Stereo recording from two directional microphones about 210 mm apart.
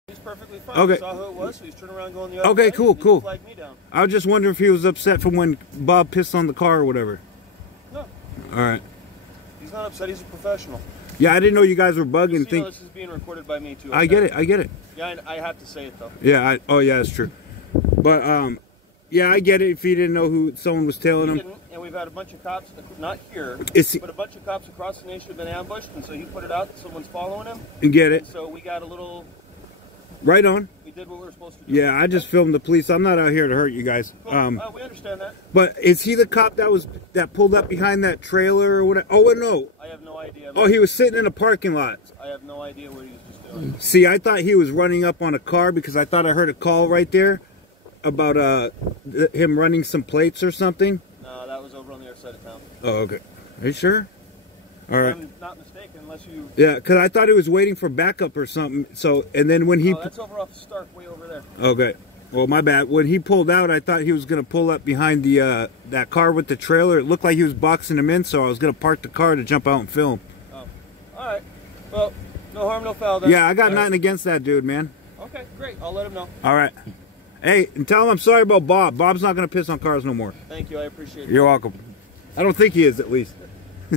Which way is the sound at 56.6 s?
55° left (ahead or behind).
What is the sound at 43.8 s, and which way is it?
A man's voice, 55° left (ahead or behind).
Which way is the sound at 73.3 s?
60° left (ahead or behind).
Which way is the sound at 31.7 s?
50° left (ahead or behind).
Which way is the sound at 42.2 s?
5° left (ahead or behind).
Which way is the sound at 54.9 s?
45° left (ahead or behind).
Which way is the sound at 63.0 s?
55° left (ahead or behind).